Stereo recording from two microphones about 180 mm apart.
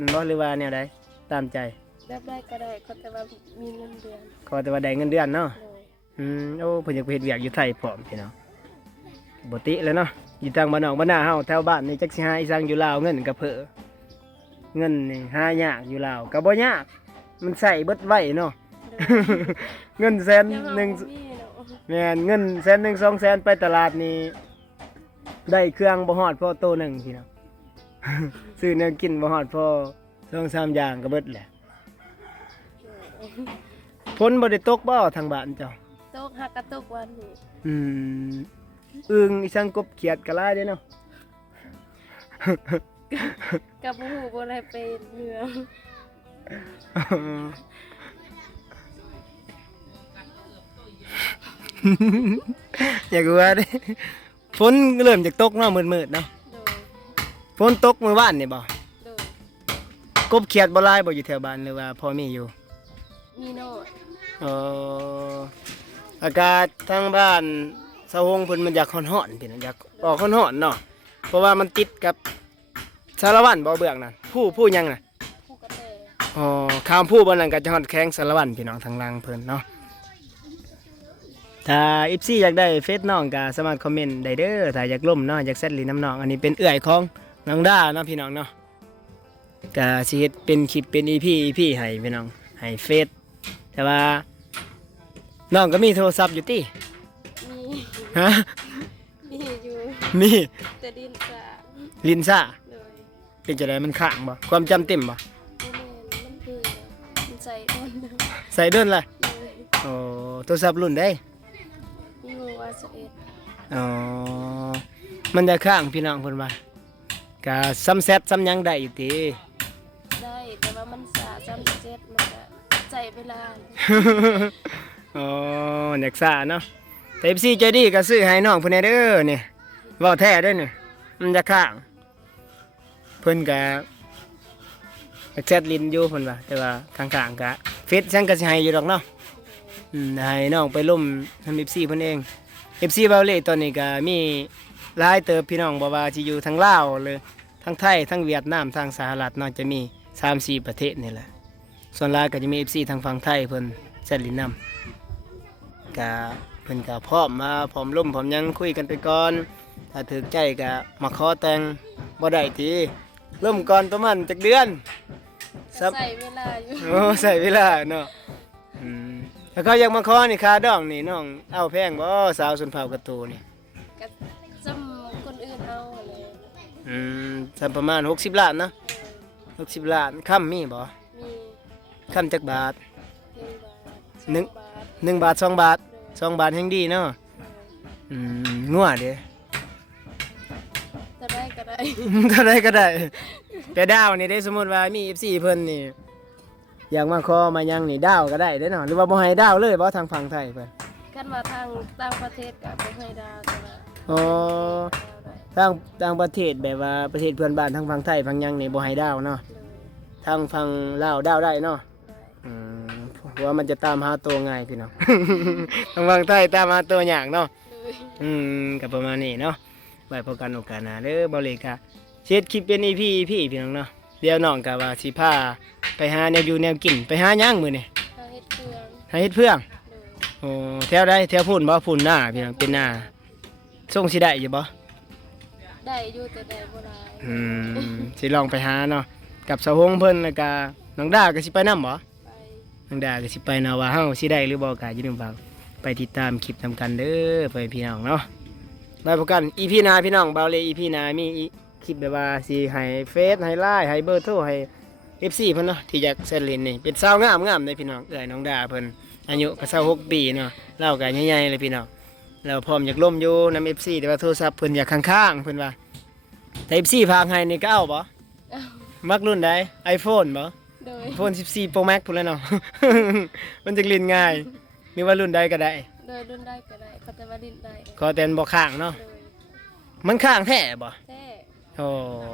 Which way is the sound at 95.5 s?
5° right (ahead or behind).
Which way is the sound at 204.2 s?
25° right (ahead or behind).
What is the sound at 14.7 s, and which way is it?
Speech, 10° left (ahead or behind).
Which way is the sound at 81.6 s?
5° left (ahead or behind).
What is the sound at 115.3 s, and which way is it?
Speech, 5° right (ahead or behind).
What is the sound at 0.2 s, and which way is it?
Speech, 5° left (ahead or behind).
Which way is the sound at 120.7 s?
10° left (ahead or behind).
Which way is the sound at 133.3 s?
5° right (ahead or behind).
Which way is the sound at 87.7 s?
5° right (ahead or behind).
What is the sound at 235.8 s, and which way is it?
Speech, centre (ahead or behind).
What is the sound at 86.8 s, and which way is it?
Speech, 20° right (ahead or behind).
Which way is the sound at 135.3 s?
5° left (ahead or behind).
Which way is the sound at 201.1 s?
5° left (ahead or behind).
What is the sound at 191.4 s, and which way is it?
Speech, centre (ahead or behind).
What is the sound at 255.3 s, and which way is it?
Speech, 20° right (ahead or behind).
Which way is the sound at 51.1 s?
5° right (ahead or behind).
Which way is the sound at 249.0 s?
15° right (ahead or behind).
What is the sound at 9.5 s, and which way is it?
Speech, 5° left (ahead or behind).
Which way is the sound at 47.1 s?
10° left (ahead or behind).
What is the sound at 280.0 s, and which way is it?
Speech, 5° right (ahead or behind).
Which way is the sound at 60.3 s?
5° right (ahead or behind).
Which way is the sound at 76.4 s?
5° right (ahead or behind).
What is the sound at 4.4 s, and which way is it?
Speech, 5° left (ahead or behind).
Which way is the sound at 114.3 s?
20° right (ahead or behind).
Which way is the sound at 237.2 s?
Centre (ahead or behind).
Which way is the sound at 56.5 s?
Centre (ahead or behind).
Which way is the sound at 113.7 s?
5° right (ahead or behind).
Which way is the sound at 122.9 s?
Centre (ahead or behind).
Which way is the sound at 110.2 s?
5° right (ahead or behind).